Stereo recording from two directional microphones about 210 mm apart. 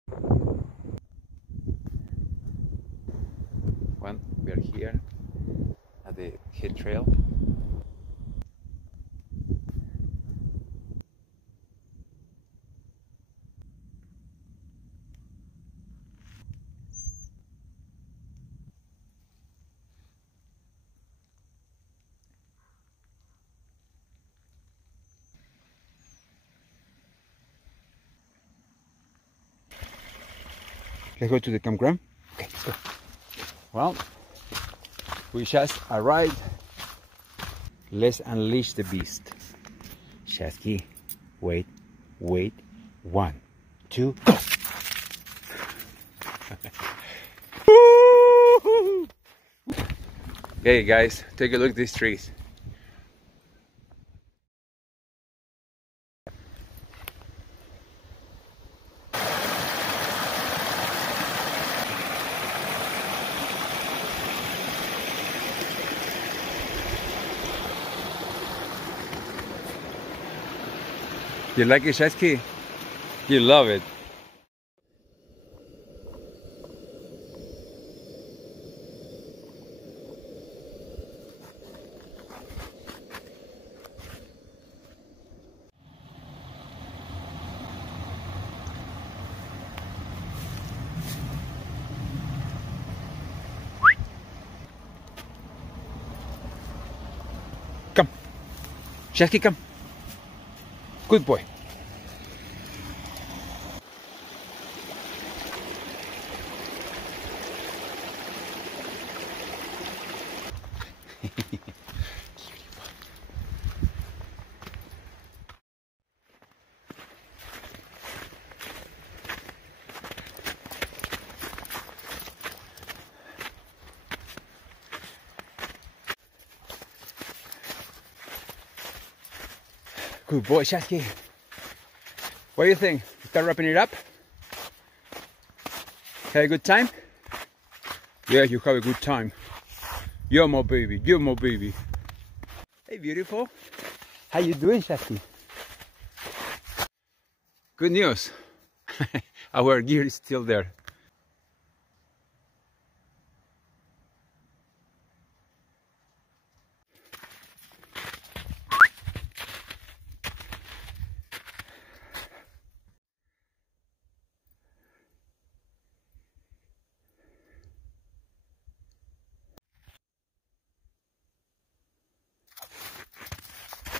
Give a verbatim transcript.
Well, we are here at the hill trail. Let's go to the campground. Okay, let's go. Well, we just arrived. Let's unleash the beast. Shasky, wait, wait. One, two, go! Okay, guys, take a look at these trees. You like it, Shasky? You love it. Come. Shasky, come. Good boy. Good boy, Shasky. What do you think? Start wrapping it up? Had a good time? Yeah, you have a good time. You're my baby, you're my baby. Hey, beautiful. How you doing, Shasky? Good news. Our gear is still there.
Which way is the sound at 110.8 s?
5° left (ahead or behind).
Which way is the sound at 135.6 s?
Centre (ahead or behind).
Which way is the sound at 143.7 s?
5° right (ahead or behind).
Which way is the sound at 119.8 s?
5° left (ahead or behind).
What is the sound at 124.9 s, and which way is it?
Walk, 10° left (ahead or behind).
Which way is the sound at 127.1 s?
Centre (ahead or behind).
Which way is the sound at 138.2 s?
5° left (ahead or behind).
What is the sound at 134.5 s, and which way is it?
Walk, centre (ahead or behind).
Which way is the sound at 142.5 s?
Centre (ahead or behind).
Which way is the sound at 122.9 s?
Centre (ahead or behind).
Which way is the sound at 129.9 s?
Centre (ahead or behind).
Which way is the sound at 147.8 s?
5° left (ahead or behind).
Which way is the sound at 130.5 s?
5° left (ahead or behind).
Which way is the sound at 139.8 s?
10° left (ahead or behind).